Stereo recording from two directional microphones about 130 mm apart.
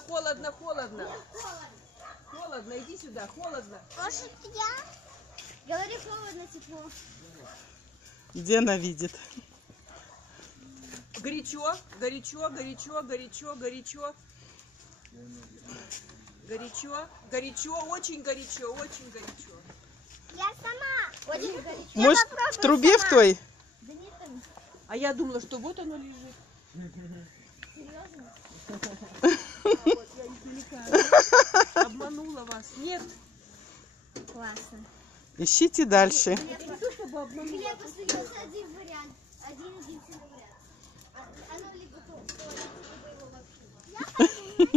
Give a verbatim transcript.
Холодно, холодно. Холодно, иди сюда, холодно. Может, я? Говори, холодно, тепло. Где она видит? Горячо, горячо, горячо, горячо, горячо. Горячо, горячо, очень горячо, очень горячо. Я сама. Очень горячо. Может, в трубе сама. В той? Да нет там. А я думала, что вот оно лежит. Серьезно? Вот, я издалека. Обманула вас. Нет. Классно. Ищите дальше. Я не то, чтобы обманула. Или остается один вариант. Один единственный вариант. Оно либо то, либо его вообще.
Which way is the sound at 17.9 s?
30° left (ahead or behind).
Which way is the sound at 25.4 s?
45° right (ahead or behind).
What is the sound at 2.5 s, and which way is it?
A child's voice, 25° left (ahead or behind).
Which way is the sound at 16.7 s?
15° left (ahead or behind).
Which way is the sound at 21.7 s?
25° left (ahead or behind).